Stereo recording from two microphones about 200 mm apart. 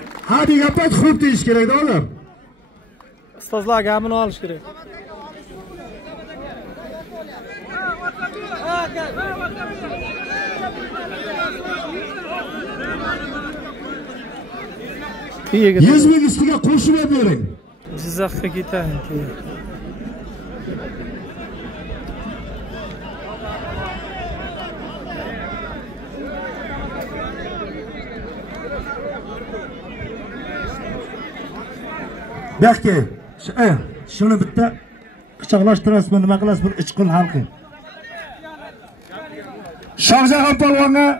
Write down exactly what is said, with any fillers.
Ha degan payt xo'p deyish kerak-da odam. Ustozlar gamini olish kerak. yuz ming ustiga qo'shib bering. Jizzaxga ketaylik. Bakki, shuni bitta quchoqlashtirasizmi, nima qilasizmi, ichqul xalqi. Shohjahon polvonga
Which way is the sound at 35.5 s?
10° right (ahead or behind).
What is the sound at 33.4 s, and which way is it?
A man's voice, 30° right (ahead or behind).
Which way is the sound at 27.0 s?
40° right (ahead or behind).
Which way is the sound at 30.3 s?
55° right (ahead or behind).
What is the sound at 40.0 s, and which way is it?
Speech, 10° right (ahead or behind).